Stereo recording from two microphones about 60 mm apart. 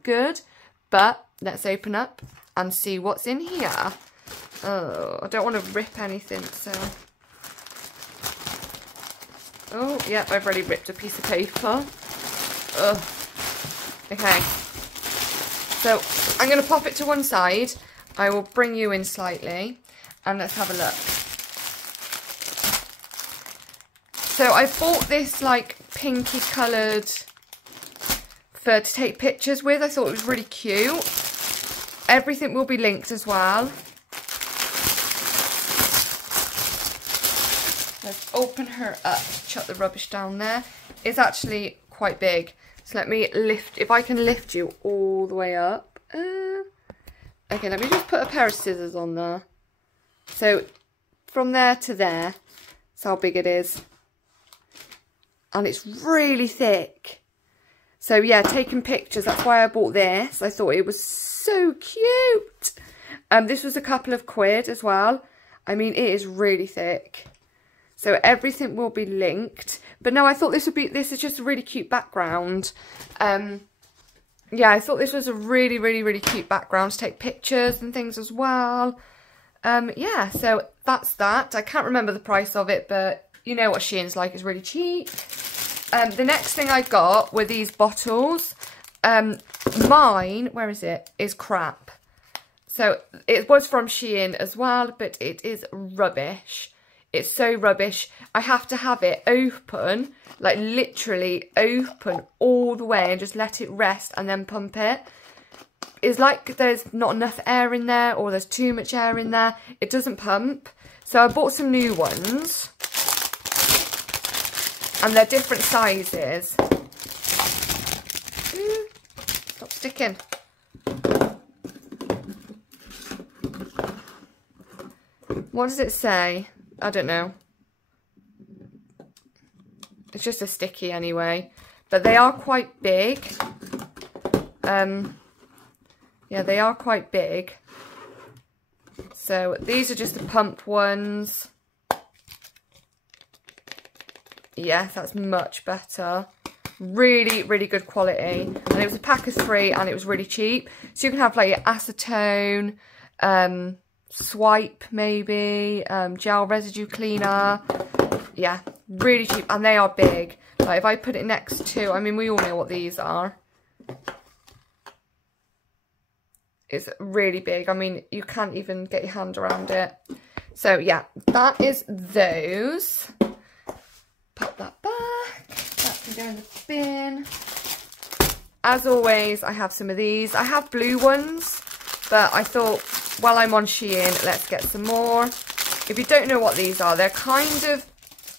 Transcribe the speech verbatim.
good. But let's open up and see what's in here. Oh, I don't want to rip anything, so... Oh, yep, I've already ripped a piece of paper. Ugh. Okay. So, I'm going to pop it to one side. I will bring you in slightly. And let's have a look. So, I bought this, like, pinky coloured... for to take pictures with. I thought it was really cute. Everything will be linked as well. Let's open her up, chuck the rubbish down there. It's actually quite big. So let me lift, if I can lift you all the way up. Uh, okay, let me just put a pair of scissors on there. So from there to there, that's how big it is. And it's really thick. So yeah, taking pictures, that's why I bought this. I thought it was so cute. Um, this was a couple of quid as well. I mean, it is really thick. So everything will be linked. But no, I thought this would be, this is just a really cute background. Um, yeah, I thought this was a really, really, really cute background to take pictures and things as well. Um, yeah, so that's that. I can't remember the price of it, but you know what Shein's like, it's really cheap. Um, the next thing I got were these bottles. Um, mine, where is it, is crap. So it was from Shein as well, but it is rubbish. It's so rubbish. I have to have it open, like literally open all the way and just let it rest and then pump it. It's like there's not enough air in there or there's too much air in there. It doesn't pump. So I bought some new ones. And they're different sizes. Ooh, stop sticking. What does it say? I don't know. It's just a sticky anyway. But they are quite big. Um, yeah, they are quite big. So these are just the pump ones. Yes, that's much better. Really, really good quality. And it was a pack of three and it was really cheap. So you can have like your acetone, um, swipe maybe, um, gel residue cleaner. Yeah, really cheap. And they are big. Like if I put it next to, I mean, we all know what these are. It's really big. I mean, you can't even get your hand around it. So yeah, that is those. Pop that back. That can go in the bin. As always, I have some of these. I have blue ones, but I thought while I'm on Shein, let's get some more. If you don't know what these are, they're kind of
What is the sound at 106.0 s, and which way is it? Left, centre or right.
Speech, left.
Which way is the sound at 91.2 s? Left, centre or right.
Centre.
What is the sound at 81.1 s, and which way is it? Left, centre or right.
Speech, centre.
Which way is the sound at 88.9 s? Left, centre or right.
Left.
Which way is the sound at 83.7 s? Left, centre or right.
Left.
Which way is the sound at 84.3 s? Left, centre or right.
Left.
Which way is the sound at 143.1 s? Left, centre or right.
Left.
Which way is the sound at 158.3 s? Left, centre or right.
Left.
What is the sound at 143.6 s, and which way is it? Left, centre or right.
Speech, left.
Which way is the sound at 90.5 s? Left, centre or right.
Right.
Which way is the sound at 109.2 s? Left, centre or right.
Left.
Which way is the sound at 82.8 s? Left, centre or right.
Left.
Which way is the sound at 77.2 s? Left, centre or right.
Left.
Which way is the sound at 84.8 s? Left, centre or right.
Left.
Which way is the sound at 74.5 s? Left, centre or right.
Left.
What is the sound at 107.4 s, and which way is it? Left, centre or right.
Speech, left.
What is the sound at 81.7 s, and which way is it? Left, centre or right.
Speech, right.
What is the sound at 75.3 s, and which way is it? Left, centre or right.
Speech, centre.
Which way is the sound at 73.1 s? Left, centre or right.
Centre.